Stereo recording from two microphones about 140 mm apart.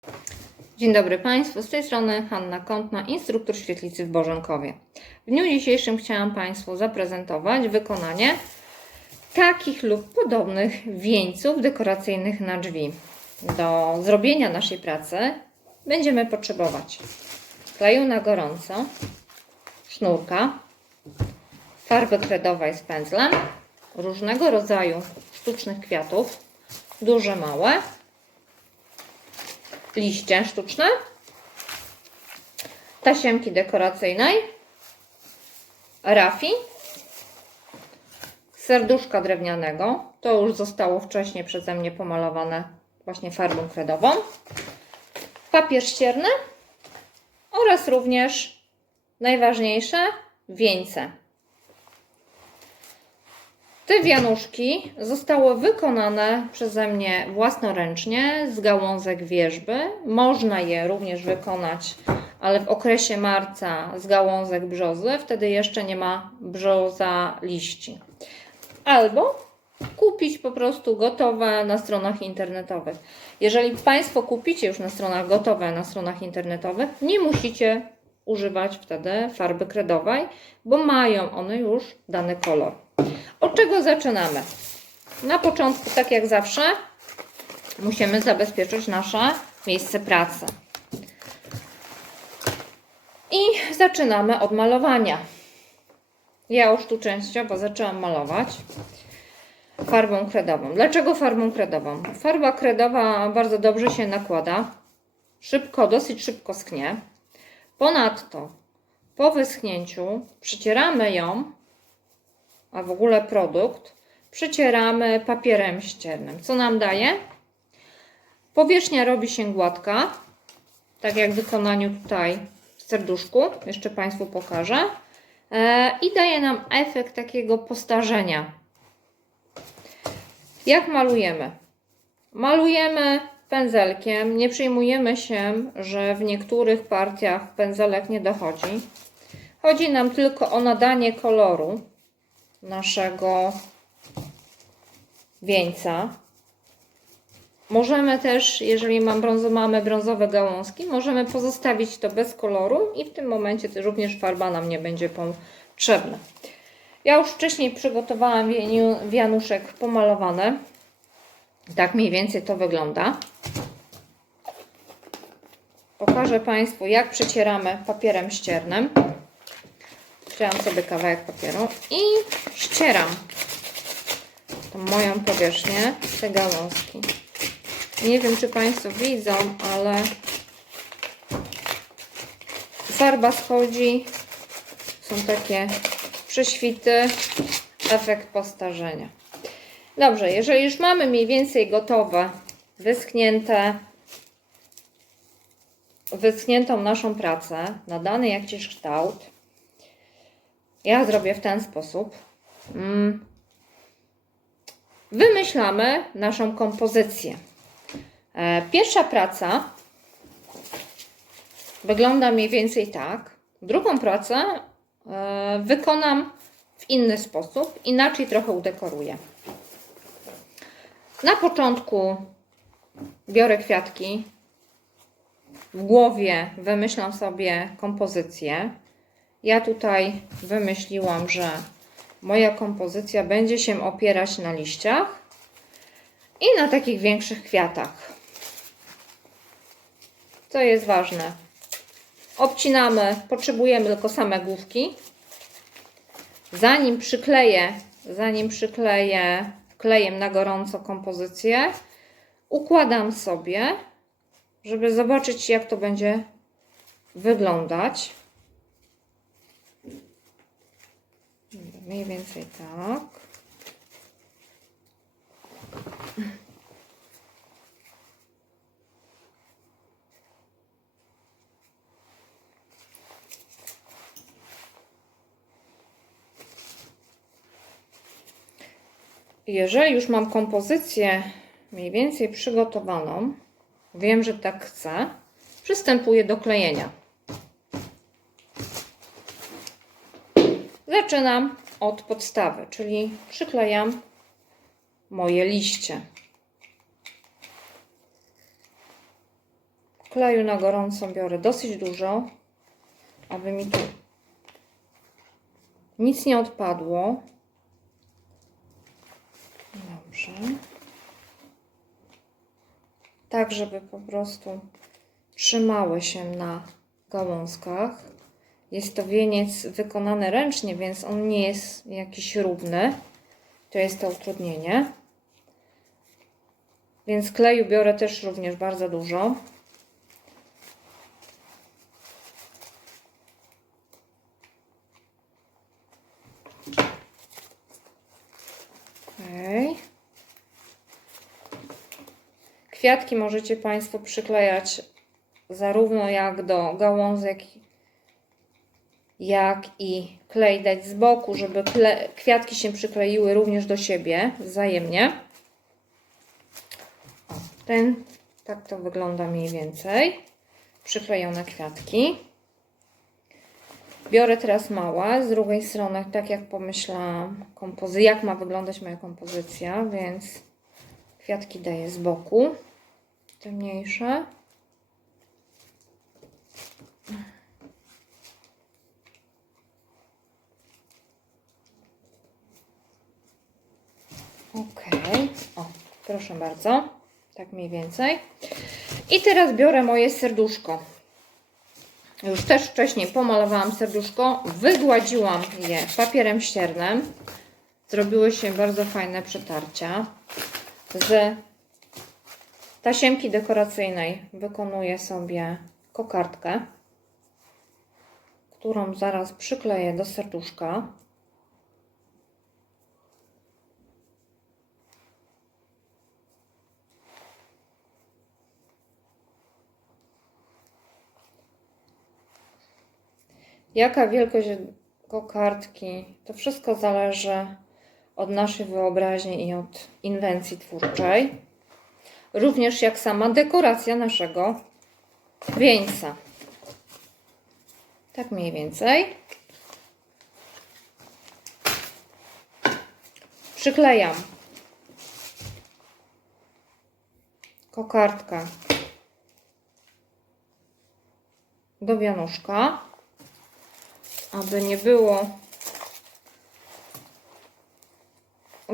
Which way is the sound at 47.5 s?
Centre (ahead or behind).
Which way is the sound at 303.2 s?
Centre (ahead or behind).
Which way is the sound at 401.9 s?
20° right (ahead or behind).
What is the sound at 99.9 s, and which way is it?
A woman's voice, 5° left (ahead or behind).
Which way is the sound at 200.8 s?
Centre (ahead or behind).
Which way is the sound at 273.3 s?
10° right (ahead or behind).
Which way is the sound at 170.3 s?
5° right (ahead or behind).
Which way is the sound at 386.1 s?
5° left (ahead or behind).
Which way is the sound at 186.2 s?
Centre (ahead or behind).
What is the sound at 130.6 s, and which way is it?
A woman's voice, centre (ahead or behind).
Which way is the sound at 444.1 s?
20° right (ahead or behind).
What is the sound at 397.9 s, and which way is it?
A woman's voice, 5° left (ahead or behind).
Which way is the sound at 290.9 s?
Centre (ahead or behind).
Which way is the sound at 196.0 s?
5° left (ahead or behind).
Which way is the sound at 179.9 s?
20° right (ahead or behind).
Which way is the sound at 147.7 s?
Centre (ahead or behind).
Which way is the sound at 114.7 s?
5° left (ahead or behind).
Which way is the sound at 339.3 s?
Centre (ahead or behind).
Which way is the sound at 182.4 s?
15° right (ahead or behind).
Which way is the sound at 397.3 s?
20° right (ahead or behind).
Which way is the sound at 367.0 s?
Centre (ahead or behind).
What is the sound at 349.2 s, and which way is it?
Speech, centre (ahead or behind).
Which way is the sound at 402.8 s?
5° left (ahead or behind).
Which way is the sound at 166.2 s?
Centre (ahead or behind).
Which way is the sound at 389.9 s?
Centre (ahead or behind).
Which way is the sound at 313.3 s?
Centre (ahead or behind).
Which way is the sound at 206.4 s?
5° left (ahead or behind).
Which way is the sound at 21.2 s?
20° right (ahead or behind).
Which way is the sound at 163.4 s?
25° right (ahead or behind).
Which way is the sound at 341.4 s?
15° right (ahead or behind).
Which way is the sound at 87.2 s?
20° right (ahead or behind).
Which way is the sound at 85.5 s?
5° left (ahead or behind).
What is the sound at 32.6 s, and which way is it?
Speech, 5° left (ahead or behind).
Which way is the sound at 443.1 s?
Centre (ahead or behind).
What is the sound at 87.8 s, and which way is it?
A woman's voice, 5° left (ahead or behind).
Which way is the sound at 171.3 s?
20° right (ahead or behind).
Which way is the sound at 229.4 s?
Centre (ahead or behind).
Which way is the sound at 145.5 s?
Centre (ahead or behind).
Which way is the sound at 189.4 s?
5° left (ahead or behind).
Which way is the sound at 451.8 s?
Centre (ahead or behind).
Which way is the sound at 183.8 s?
Centre (ahead or behind).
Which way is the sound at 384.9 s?
20° right (ahead or behind).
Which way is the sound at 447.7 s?
Centre (ahead or behind).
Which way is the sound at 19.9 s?
5° left (ahead or behind).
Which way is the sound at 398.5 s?
10° right (ahead or behind).